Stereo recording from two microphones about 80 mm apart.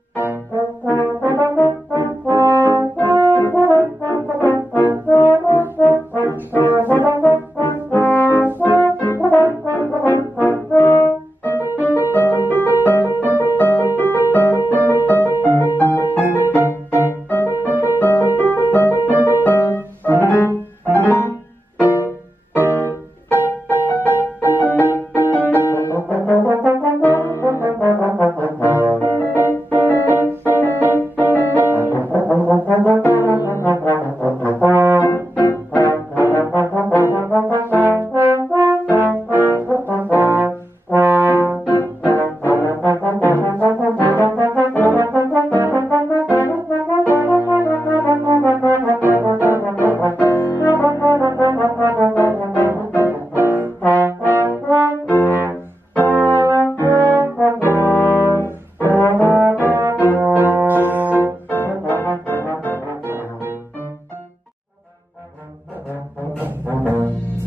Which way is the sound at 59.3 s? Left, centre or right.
Right.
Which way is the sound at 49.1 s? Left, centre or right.
Right.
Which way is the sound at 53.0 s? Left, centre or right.
Right.